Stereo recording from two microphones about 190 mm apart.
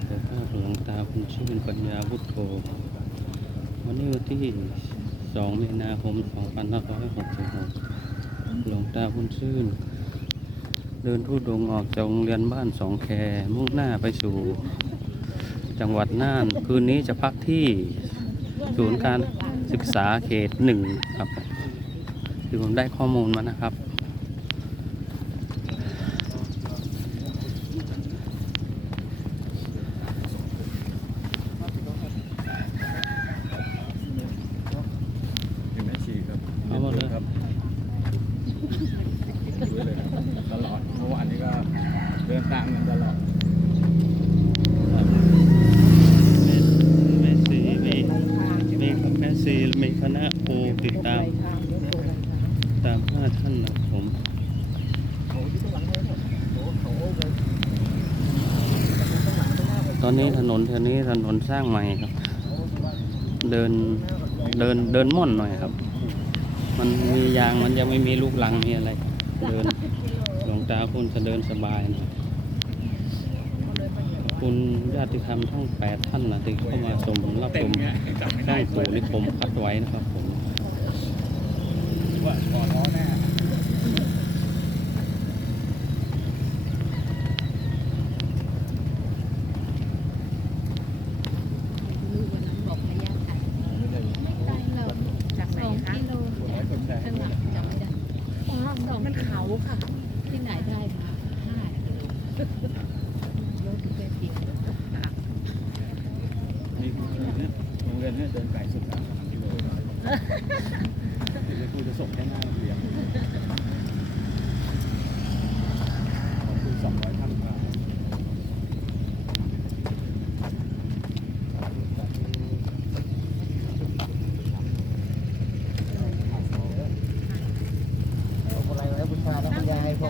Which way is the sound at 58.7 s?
60° left (ahead or behind).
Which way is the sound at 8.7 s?
35° right (ahead or behind).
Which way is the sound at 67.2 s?
25° right (ahead or behind).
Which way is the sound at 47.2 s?
45° right (ahead or behind).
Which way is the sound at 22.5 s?
5° right (ahead or behind).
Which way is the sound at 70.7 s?
35° right (ahead or behind).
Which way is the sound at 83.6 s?
80° left.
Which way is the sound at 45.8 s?
10° right (ahead or behind).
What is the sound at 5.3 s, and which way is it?
Speech, 35° right (ahead or behind).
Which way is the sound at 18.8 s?
5° right (ahead or behind).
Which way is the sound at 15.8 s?
5° right (ahead or behind).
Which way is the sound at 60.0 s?
20° right (ahead or behind).